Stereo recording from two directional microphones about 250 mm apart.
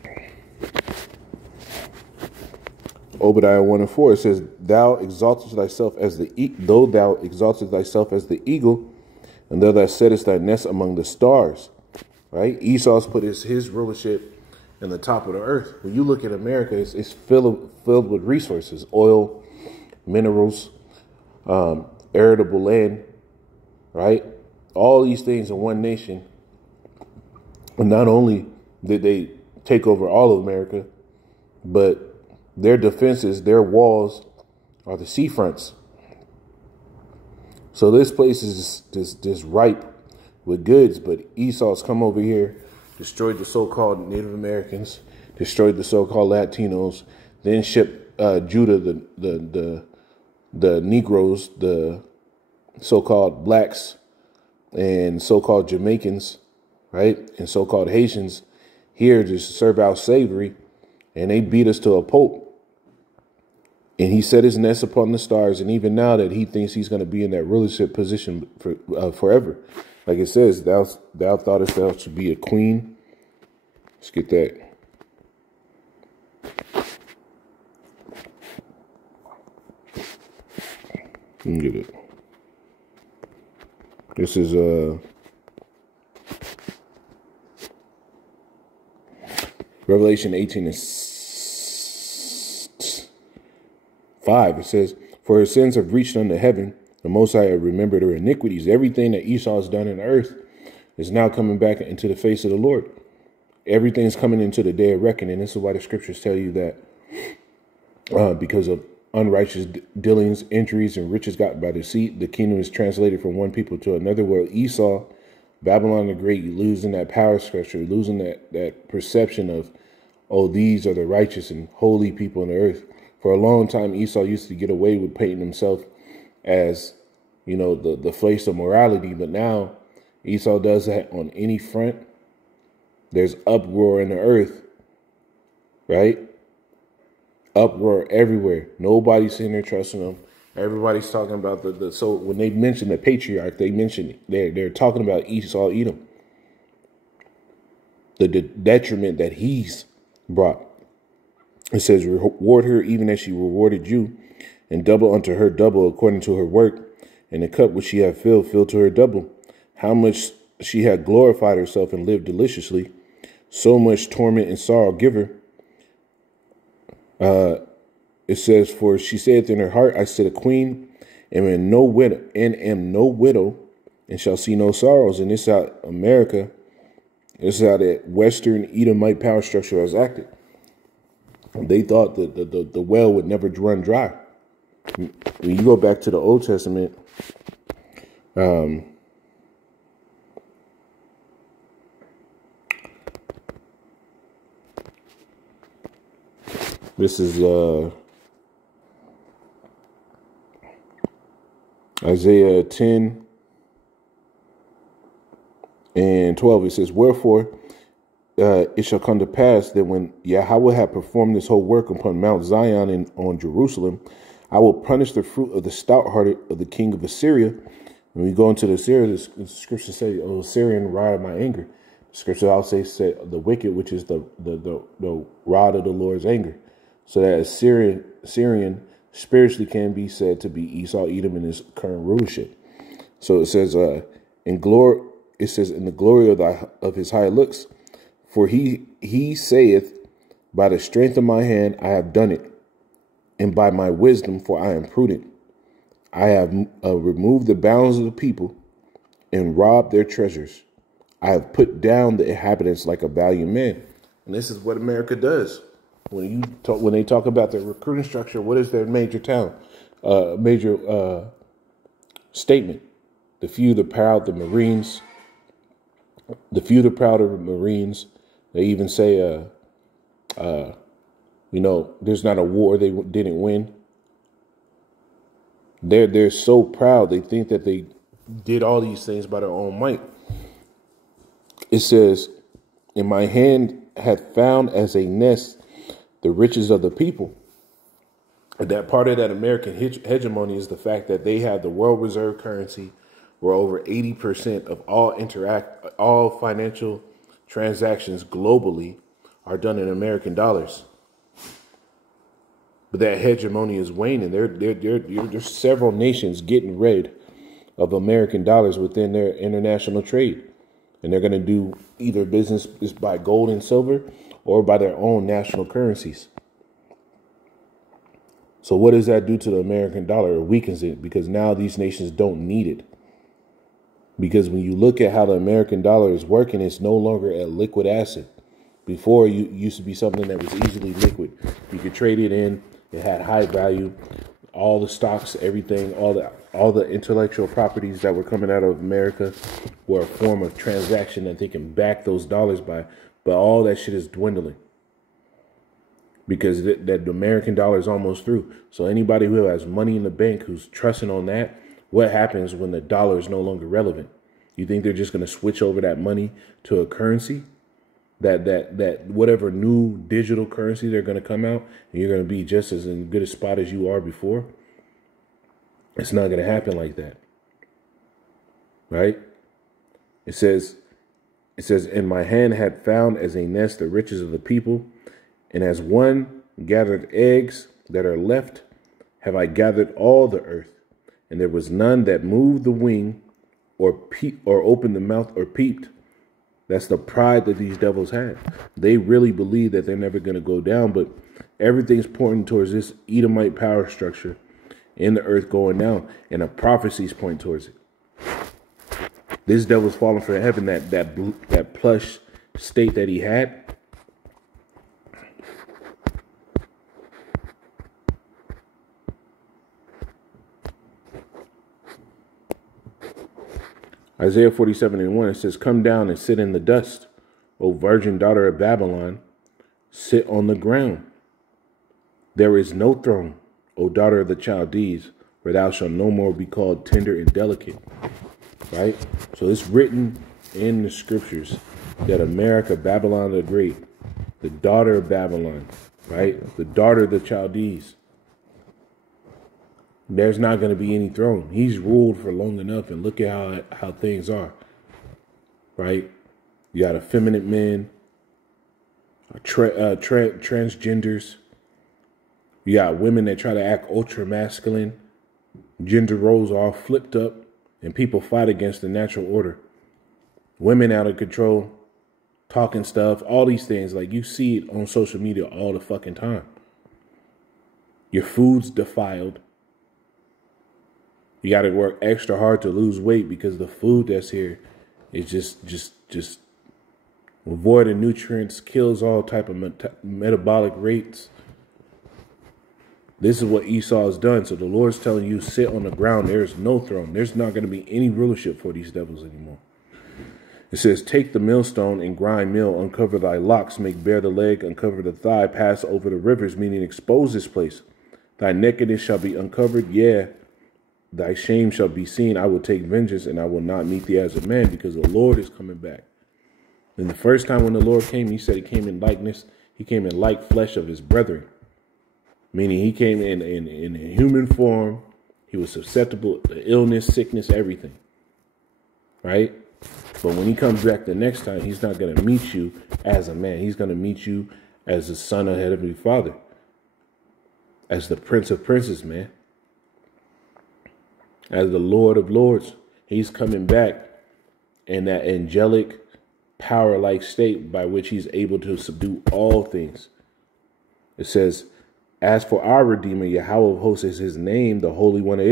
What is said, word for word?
Obadiah one and four, it says, Thou exaltest thyself as the e though thou exaltest thyself as the eagle, and though thou settest thy nest among the stars. Right? Esau's put his, his rulership in the top of the earth. When you look at America, it's, it's filled, filled with resources, oil, minerals, um, arable land, right? All these things in one nation. And not only did they take over all of America, but their defenses, their walls are the seafronts. So this place is just, just, just ripe with goods, but Esau's come over here, destroyed the so-called Native Americans, destroyed the so-called Latinos, then shipped uh, Judah, the, the, the, the Negroes, the so-called blacks and so-called Jamaicans, right, and so-called Haitians here to serve out slavery, and they beat us to a pulp. And he set his nest upon the stars, and even now that he thinks he's going to be in that rulership position for, uh, forever. Like it says, thou, thou thoughtest thou should be a queen. Let's get that. Let me get it. This is uh, Revelation eighteen and five. It says, For her sins have reached unto heaven. The Most High have remembered her iniquities. Everything that Esau has done in the earth is now coming back into the face of the Lord. Everything's coming into the day of reckoning. This is why the scriptures tell you that uh, because of unrighteous dealings, injuries, and riches gotten by deceit, the kingdom is translated from one people to another. Where Esau, Babylon the Great, losing that power structure, losing that, that perception of, oh, these are the righteous and holy people on the earth. For a long time, Esau used to get away with painting himself as, you know, the, the face of morality. But now Esau does that on any front. There's uproar in the earth, right? Uproar everywhere. Nobody's sitting there trusting them. Everybody's talking about the, the so when they mention the patriarch, they mention they're, they're talking about Esau, Edom. The, the detriment that he's brought. It says, reward her even as she rewarded you, and double unto her double according to her work, and the cup which she had filled, filled to her double. How much she had glorified herself and lived deliciously, so much torment and sorrow give her. Uh, it says, for she saith in her heart, I sit a queen, and am no widow, and am no widow, and shall see no sorrows. And this is how America, this is how that Western Edomite power structure has acted. They thought that the, the, the well would never run dry. When you go back to the Old Testament, um, this is uh, Isaiah ten and twelve. It says, wherefore Uh, it shall come to pass that when Yahweh have performed this whole work upon Mount Zion and on Jerusalem, I will punish the fruit of the stout-hearted of the king of Assyria. When we go into the Assyria, the, the scripture say, "Oh, Assyrian rod of my anger." The scripture also say the wicked, which is the the, the the rod of the Lord's anger. So that Assyrian Assyrian spiritually can be said to be Esau, Edom in his current rulership. So it says, uh, in glory, it says, in the glory of thy of his high looks. For he he saith, by the strength of my hand I have done it, and by my wisdom, for I am prudent. I have uh, removed the bounds of the people and robbed their treasures. I have put down the inhabitants like a valiant man. And this is what America does. When you talk, when they talk about their recruiting structure, what is their major town, uh, major uh, statement? The few, the proud, the Marines. The few, the proud of the Marines. They even say, uh, uh, you know, there's not a war they didn't win. They're, they're so proud. They think that they did all these things by their own might. It says, "And my hand hath found as a nest the riches of the people." And that part of that American hegemony is the fact that they have the world reserve currency, where over eighty percent of all interact, all financial transactions globally are done in American dollars. But that hegemony is waning. There, there, there, there's several nations getting rid of American dollars within their international trade. And they're going to do either business by gold and silver or by their own national currencies. So what does that do to the American dollar? It weakens it, because now these nations don't need it. Because when you look at how the American dollar is working, it's no longer a liquid asset. Before, it used to be something that was easily liquid. You could trade it in. It had high value. All the stocks, everything, all the all the intellectual properties that were coming out of America were a form of transaction that they can back those dollars by. But all that shit is dwindling, because that the American dollar is almost through. So anybody who has money in the bank who's trusting on that, what happens when the dollar is no longer relevant? You think they're just going to switch over that money to a currency? That that that whatever new digital currency they're going to come out, and you're going to be just as in good a spot as you are before? It's not going to happen like that, right? It says, it says, "And my hand had found as a nest the riches of the people, and as one gathered eggs that are left, have I gathered all the earth, and there was none that moved the wing, or pe or opened the mouth, or peeped." That's the pride that these devils have. They really believe that they're never going to go down, but everything's pointing towards this Edomite power structure in the earth going down, and a prophecies point towards it. This devil's falling from heaven. That that that plush state that he had, Isaiah forty-seven and one, it says, "Come down and sit in the dust, O virgin daughter of Babylon, sit on the ground. There is no throne, O daughter of the Chaldees, where thou shalt no more be called tender and delicate." Right? So it's written in the scriptures that America, Babylon the Great, the daughter of Babylon, right? The daughter of the Chaldees, there's not going to be any throne. He's ruled for long enough, and look at how how things are, right? You got effeminate men, tra uh, tra transgenders. You got women that try to act ultra masculine. Gender roles are all flipped up, and people fight against the natural order. Women out of control, talking stuff, all these things. Like, you see it on social media all the fucking time. Your food's defiled. You got to work extra hard to lose weight because the food that's here is just, just, just void of nutrients, kills all type of met metabolic rates. This is what Esau has done. So the Lord's telling you, sit on the ground. There's no throne. There's not going to be any rulership for these devils anymore. It says, "Take the millstone and grind meal, uncover thy locks, make bare the leg, uncover the thigh, pass over the rivers," meaning expose this place. "Thy nakedness shall be uncovered, yeah, thy shame shall be seen. I will take vengeance, and I will not meet thee as a man," because the Lord is coming back. And the first time when the Lord came, he said he came in likeness. He came in like flesh of his brethren. Meaning he came in, in, in human form. He was susceptible to illness, sickness, everything. Right? But when he comes back the next time, he's not going to meet you as a man. He's going to meet you as the son of Heavenly Father. As the Prince of Princes, man. As the Lord of Lords. He's coming back in that angelic, power-like state by which he's able to subdue all things. It says, "As for our Redeemer, Yahweh of hosts is his name, the Holy One of Israel."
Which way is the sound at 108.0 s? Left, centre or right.
Centre.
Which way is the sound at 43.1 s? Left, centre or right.
Right.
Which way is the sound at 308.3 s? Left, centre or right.
Centre.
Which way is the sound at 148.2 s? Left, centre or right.
Centre.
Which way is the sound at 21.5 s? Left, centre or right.
Centre.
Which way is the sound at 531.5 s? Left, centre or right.
Left.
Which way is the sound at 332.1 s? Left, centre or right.
Left.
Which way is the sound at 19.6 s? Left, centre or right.
Centre.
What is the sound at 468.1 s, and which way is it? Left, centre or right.
Speech, left.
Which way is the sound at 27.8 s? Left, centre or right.
Centre.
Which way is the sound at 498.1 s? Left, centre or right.
Centre.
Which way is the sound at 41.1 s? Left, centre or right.
Centre.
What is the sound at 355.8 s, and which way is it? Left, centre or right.
Speech, left.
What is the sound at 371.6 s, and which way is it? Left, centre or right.
Speech, centre.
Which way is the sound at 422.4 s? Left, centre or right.
Centre.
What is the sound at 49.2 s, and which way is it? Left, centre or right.
Speech, centre.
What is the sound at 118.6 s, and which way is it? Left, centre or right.
Speech, centre.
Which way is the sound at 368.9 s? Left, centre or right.
Centre.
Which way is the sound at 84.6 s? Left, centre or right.
Centre.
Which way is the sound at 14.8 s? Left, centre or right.
Right.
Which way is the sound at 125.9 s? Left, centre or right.
Centre.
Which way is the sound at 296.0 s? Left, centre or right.
Right.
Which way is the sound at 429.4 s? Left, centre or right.
Left.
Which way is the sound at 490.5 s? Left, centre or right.
Centre.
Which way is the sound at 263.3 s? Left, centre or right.
Centre.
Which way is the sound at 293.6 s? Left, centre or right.
Right.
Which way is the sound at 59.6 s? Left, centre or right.
Centre.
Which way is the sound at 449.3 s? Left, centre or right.
Left.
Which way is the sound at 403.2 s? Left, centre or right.
Centre.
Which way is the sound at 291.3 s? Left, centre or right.
Right.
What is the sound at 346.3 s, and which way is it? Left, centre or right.
Speech, centre.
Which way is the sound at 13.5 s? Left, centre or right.
Right.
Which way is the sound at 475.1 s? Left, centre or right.
Left.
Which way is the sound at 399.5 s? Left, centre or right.
Centre.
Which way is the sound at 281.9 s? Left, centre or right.
Centre.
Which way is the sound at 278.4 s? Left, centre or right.
Right.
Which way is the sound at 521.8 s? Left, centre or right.
Centre.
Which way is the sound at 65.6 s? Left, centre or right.
Centre.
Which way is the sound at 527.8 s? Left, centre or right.
Left.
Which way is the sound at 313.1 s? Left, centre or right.
Right.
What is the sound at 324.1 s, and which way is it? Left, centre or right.
Speech, centre.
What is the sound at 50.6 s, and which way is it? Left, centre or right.
Speech, centre.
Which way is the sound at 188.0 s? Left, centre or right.
Centre.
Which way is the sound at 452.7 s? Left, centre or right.
Left.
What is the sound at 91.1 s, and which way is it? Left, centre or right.
Hiss, centre.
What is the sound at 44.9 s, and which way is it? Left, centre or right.
Speech, centre.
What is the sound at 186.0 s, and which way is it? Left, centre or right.
Speech, centre.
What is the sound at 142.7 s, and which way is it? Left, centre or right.
Speech, centre.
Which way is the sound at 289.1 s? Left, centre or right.
Right.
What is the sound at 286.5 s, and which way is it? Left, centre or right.
Speech, centre.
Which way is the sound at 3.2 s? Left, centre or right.
Right.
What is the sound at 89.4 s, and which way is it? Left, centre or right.
Speech, centre.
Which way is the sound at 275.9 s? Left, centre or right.
Centre.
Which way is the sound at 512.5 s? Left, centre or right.
Left.